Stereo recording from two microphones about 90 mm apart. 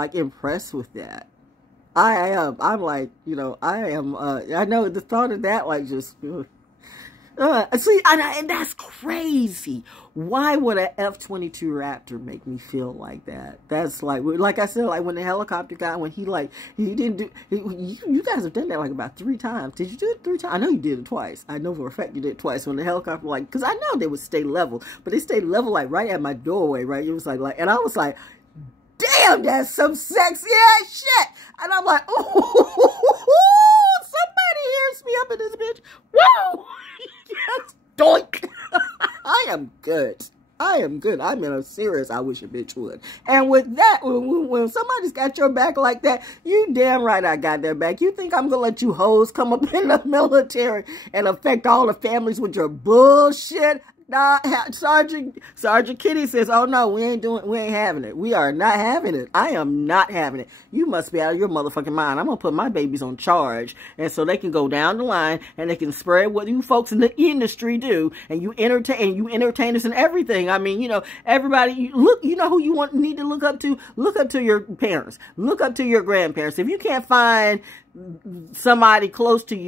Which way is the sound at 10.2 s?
25° right (ahead or behind).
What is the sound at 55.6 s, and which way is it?
Speech, 20° right (ahead or behind).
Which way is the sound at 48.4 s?
40° right (ahead or behind).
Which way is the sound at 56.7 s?
45° right (ahead or behind).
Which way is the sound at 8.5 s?
20° right (ahead or behind).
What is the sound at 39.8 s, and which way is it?
Speech, 50° right (ahead or behind).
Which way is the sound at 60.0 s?
35° right (ahead or behind).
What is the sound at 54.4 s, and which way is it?
Speech, 45° right (ahead or behind).